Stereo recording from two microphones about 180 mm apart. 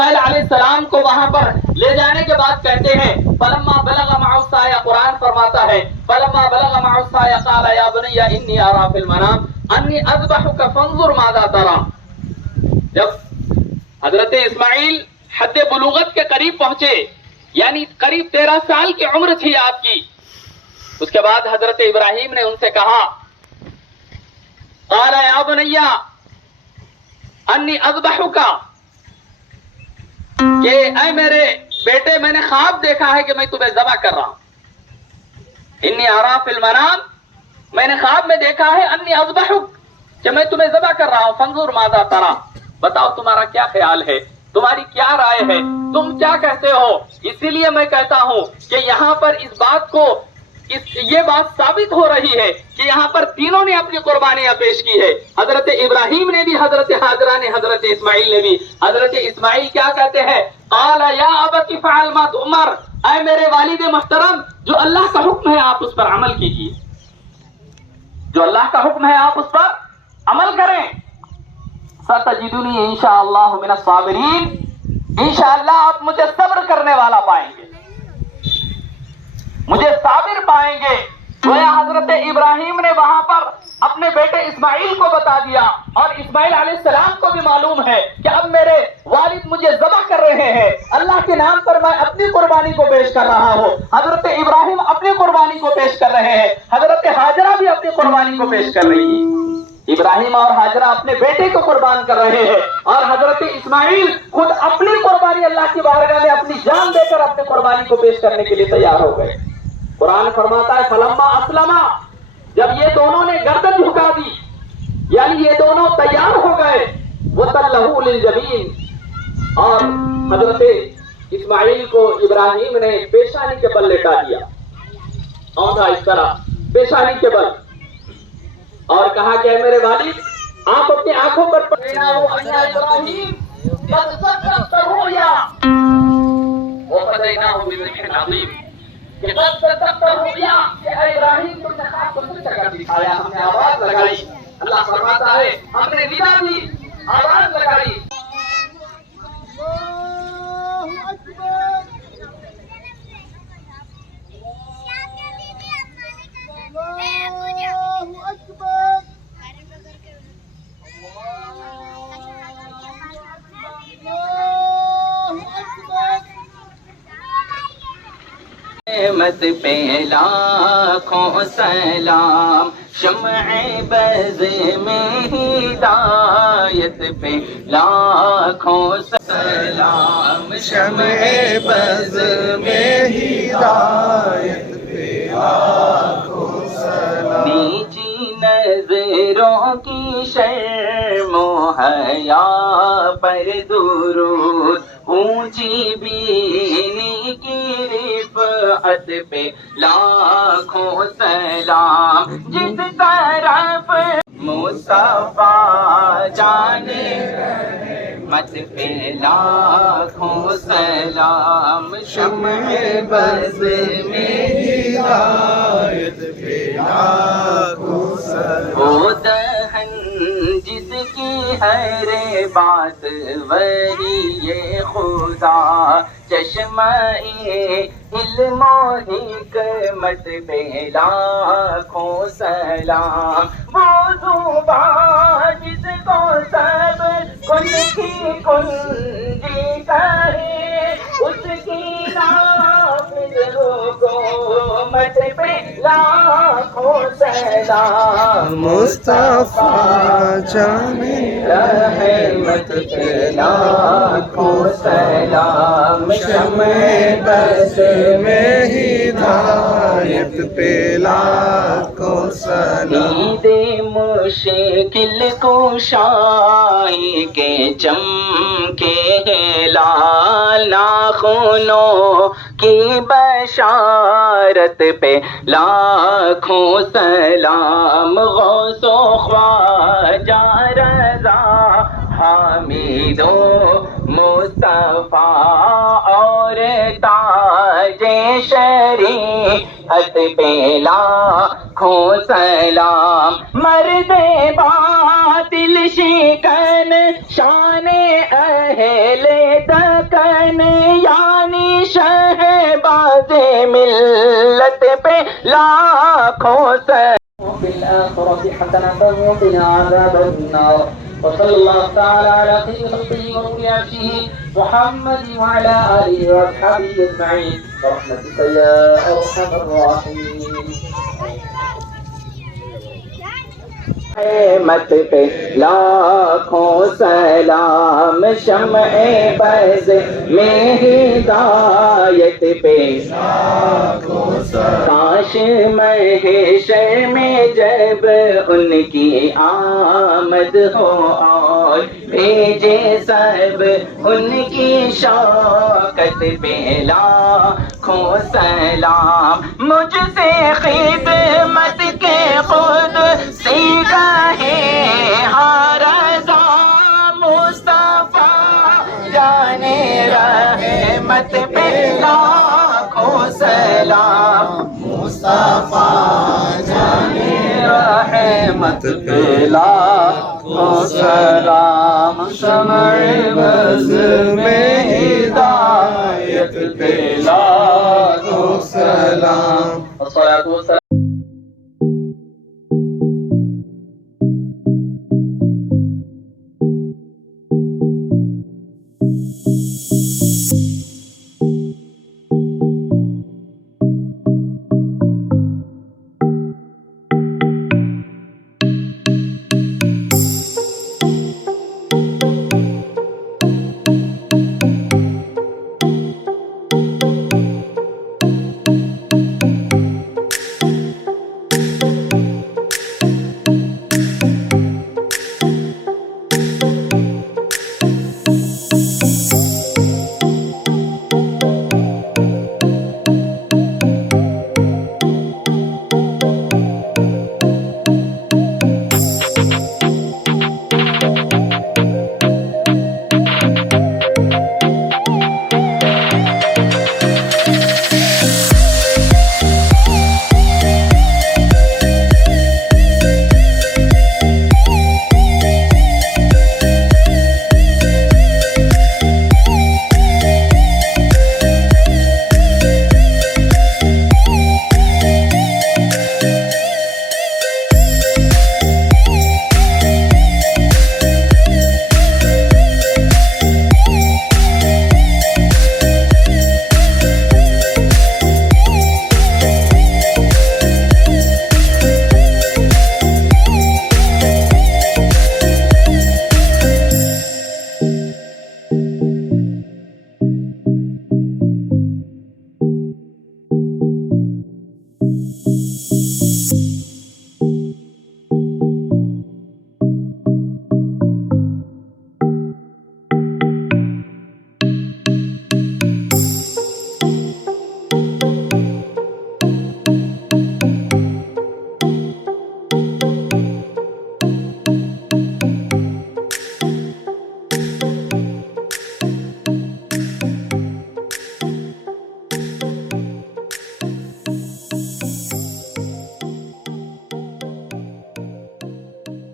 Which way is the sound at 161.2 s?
20° right (ahead or behind).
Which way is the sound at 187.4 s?
40° right (ahead or behind).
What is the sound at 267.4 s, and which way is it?
Mantra, 45° right (ahead or behind).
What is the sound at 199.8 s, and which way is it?
Male singing, 45° left (ahead or behind).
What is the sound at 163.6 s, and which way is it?
Vehicle, 20° right (ahead or behind).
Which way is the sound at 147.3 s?
35° left (ahead or behind).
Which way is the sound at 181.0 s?
Centre (ahead or behind).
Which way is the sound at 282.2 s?
55° left (ahead or behind).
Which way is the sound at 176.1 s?
40° left (ahead or behind).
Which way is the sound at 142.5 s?
35° left (ahead or behind).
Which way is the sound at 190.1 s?
20° right (ahead or behind).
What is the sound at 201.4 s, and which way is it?
Music, 15° left (ahead or behind).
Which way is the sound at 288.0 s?
10° right (ahead or behind).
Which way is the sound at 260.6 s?
Centre (ahead or behind).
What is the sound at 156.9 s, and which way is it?
Meow, 65° right (ahead or behind).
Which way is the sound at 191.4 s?
25° left (ahead or behind).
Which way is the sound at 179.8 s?
60° right (ahead or behind).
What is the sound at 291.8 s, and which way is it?
Speech, 5° right (ahead or behind).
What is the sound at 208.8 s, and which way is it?
Mantra, 45° right (ahead or behind).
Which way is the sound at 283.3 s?
60° left (ahead or behind).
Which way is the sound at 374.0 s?
25° right (ahead or behind).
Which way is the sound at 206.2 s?
25° right (ahead or behind).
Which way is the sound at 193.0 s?
40° left (ahead or behind).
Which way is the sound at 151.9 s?
60° right (ahead or behind).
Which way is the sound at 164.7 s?
25° right (ahead or behind).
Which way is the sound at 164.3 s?
20° right (ahead or behind).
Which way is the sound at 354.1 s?
20° right (ahead or behind).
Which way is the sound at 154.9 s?
70° right (ahead or behind).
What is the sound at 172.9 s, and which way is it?
Music, 50° right (ahead or behind).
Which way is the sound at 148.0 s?
65° right (ahead or behind).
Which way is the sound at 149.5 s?
70° right (ahead or behind).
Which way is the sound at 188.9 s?
35° right (ahead or behind).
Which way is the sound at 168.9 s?
65° right (ahead or behind).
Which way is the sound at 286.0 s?
40° left (ahead or behind).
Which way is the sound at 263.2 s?
65° right (ahead or behind).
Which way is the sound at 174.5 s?
30° right (ahead or behind).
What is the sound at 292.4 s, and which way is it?
Music, 15° left (ahead or behind).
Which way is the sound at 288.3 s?
25° right (ahead or behind).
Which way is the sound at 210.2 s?
45° right (ahead or behind).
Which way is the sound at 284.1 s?
60° left (ahead or behind).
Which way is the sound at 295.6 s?
50° left (ahead or behind).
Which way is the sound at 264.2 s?
60° right (ahead or behind).